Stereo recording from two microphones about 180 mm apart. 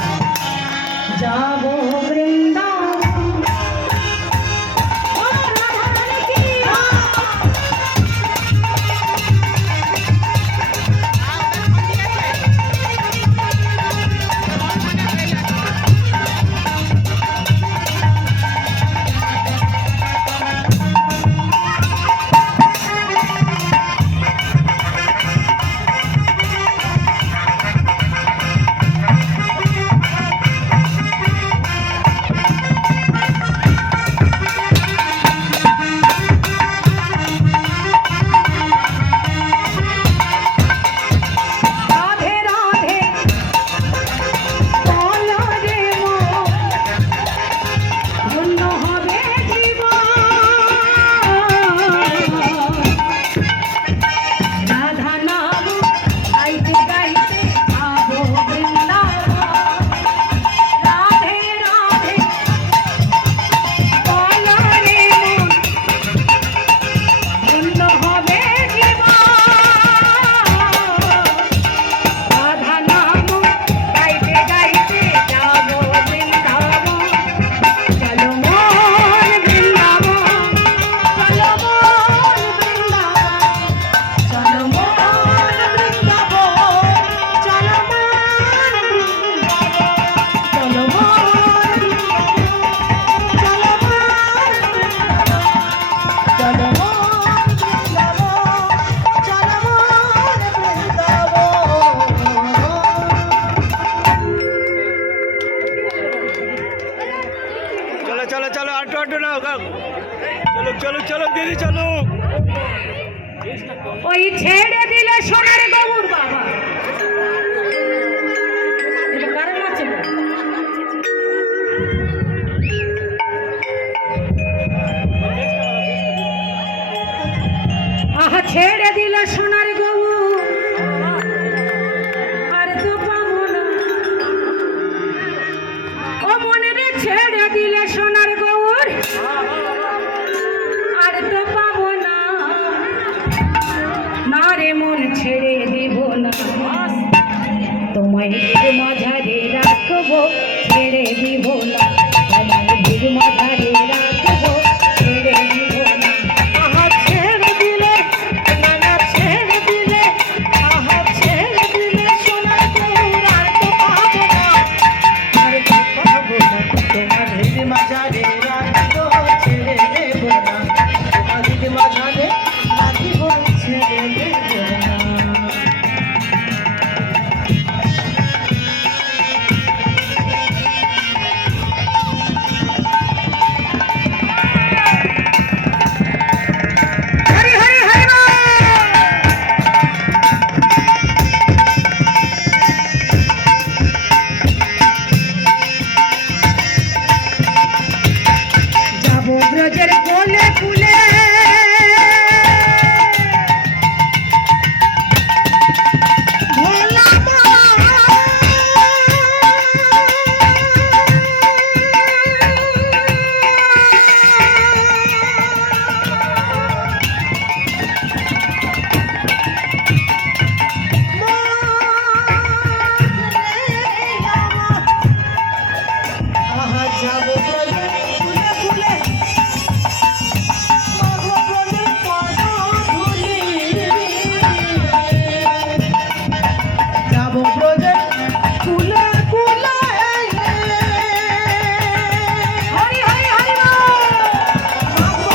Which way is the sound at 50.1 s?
45° left (ahead or behind).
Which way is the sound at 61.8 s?
25° left (ahead or behind).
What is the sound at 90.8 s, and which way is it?
Music, 40° left (ahead or behind).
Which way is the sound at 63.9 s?
30° left (ahead or behind).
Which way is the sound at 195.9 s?
40° left (ahead or behind).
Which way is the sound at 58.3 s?
30° left (ahead or behind).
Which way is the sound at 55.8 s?
25° left (ahead or behind).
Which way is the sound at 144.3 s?
55° left (ahead or behind).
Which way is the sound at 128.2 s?
50° left (ahead or behind).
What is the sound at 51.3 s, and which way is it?
Music, 55° left (ahead or behind).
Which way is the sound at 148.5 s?
50° left (ahead or behind).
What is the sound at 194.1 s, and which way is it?
Music, 40° left (ahead or behind).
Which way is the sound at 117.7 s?
50° left (ahead or behind).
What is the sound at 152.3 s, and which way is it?
Music, 45° left (ahead or behind).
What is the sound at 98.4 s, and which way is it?
Music, 20° left (ahead or behind).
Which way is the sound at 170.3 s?
50° left (ahead or behind).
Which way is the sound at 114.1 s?
45° left (ahead or behind).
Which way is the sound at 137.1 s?
55° left (ahead or behind).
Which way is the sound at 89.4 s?
45° left (ahead or behind).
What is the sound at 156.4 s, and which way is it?
Music, 45° left (ahead or behind).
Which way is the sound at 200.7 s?
45° left (ahead or behind).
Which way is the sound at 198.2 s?
40° left (ahead or behind).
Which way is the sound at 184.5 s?
45° left (ahead or behind).